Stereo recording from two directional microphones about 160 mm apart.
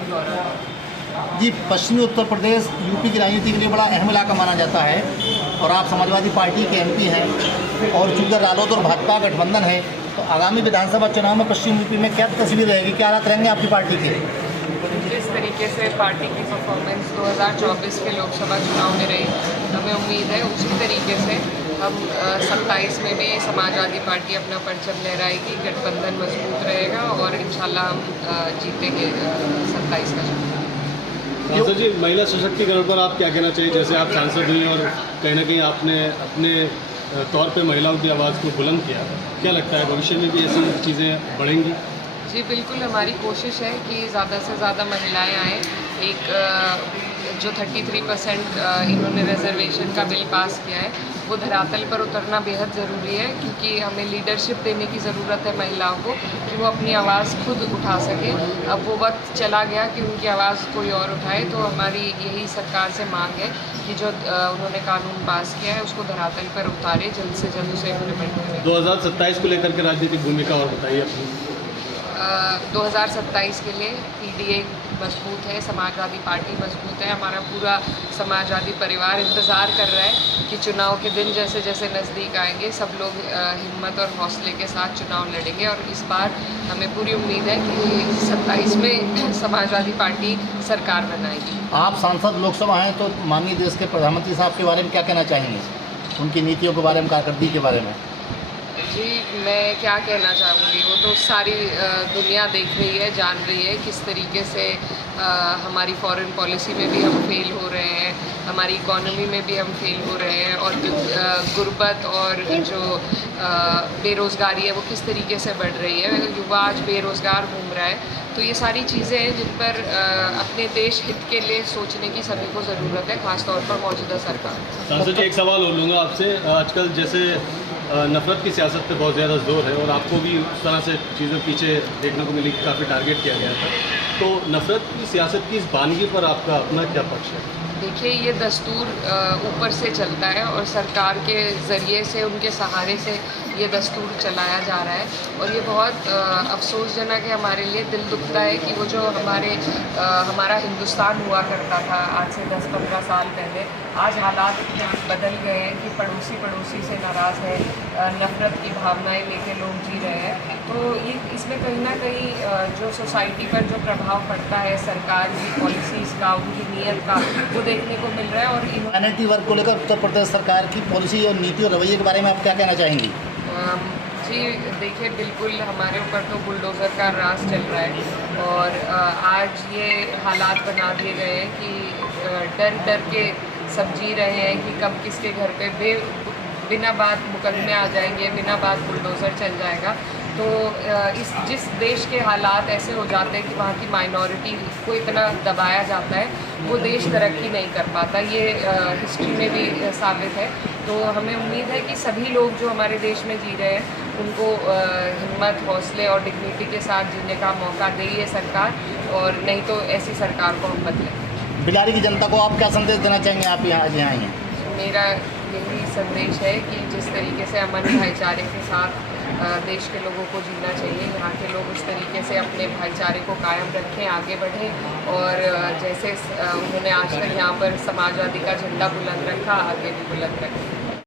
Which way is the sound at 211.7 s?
55° left (ahead or behind).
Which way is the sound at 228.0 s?
Centre (ahead or behind).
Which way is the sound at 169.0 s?
55° left (ahead or behind).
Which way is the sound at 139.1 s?
10° right (ahead or behind).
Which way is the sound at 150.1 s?
15° right (ahead or behind).